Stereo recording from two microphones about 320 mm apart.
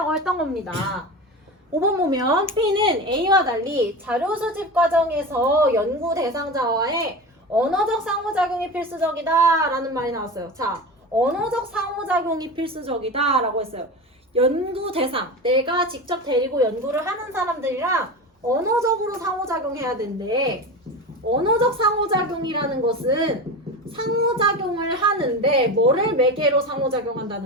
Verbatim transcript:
했던 겁니다. 오 번 보면 B는 A와 달리 자료 수집 과정에서 연구 대상자와의 언어적 상호작용이 필수적이다 라는 말이 나왔어요. 자, 언어적 상호작용이 필수적이다 라고 했어요. 연구 대상, 내가 직접 데리고 연구를 하는 사람들이랑 언어적으로 상호작용해야 된대. 언어적 상호작용이라는 것은 상호작용을 하는데 뭐를 매개로 상호작용한다는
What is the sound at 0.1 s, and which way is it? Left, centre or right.
A woman's voice, centre.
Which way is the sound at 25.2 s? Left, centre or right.
Centre.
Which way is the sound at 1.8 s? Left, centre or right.
Centre.